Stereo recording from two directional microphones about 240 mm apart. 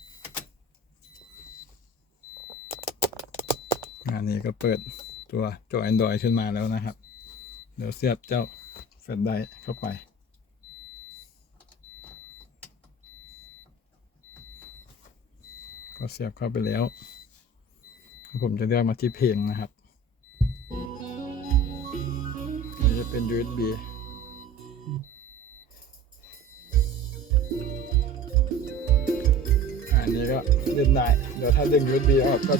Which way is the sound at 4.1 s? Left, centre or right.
Left.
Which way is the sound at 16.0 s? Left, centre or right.
Left.